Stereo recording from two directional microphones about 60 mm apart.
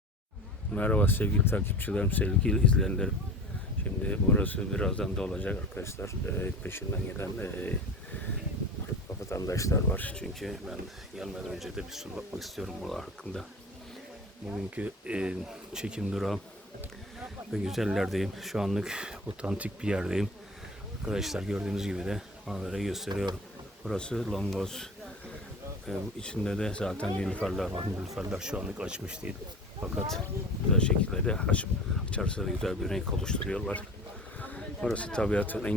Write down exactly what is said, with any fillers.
Merhaba sevgili takipçilerim, sevgili izleyenlerim. Şimdi burası birazdan da olacak arkadaşlar. Ee, peşinden gelen e, vatandaşlar var. Çünkü ben gelmeden önce de bir sunum yapmak istiyorum bunlar hakkında. Bugünkü e, çekim durağım ve güzellerdeyim. Şu anlık otantik bir yerdeyim. Arkadaşlar gördüğünüz gibi de manzarayı gösteriyorum. Burası Longos. E, içinde de zaten nilüferler var. Nilüferler şu anlık açmış değil. Fakat güzel şekilde de açıp açarsa da güzel bir renk oluşturuyorlar. Burası tabiatın en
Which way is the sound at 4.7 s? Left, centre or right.
Centre.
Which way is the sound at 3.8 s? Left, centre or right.
Left.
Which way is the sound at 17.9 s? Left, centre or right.
Centre.